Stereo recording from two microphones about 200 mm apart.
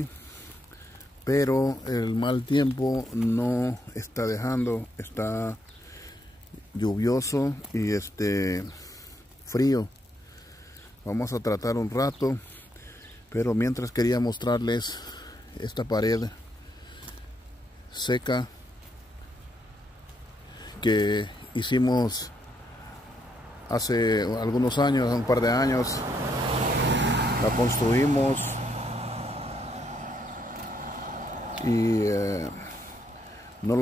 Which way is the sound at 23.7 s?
20° left (ahead or behind).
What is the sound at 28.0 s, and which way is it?
Speech, 35° right (ahead or behind).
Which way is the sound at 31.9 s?
15° left (ahead or behind).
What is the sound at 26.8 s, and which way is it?
Vehicle, 65° right (ahead or behind).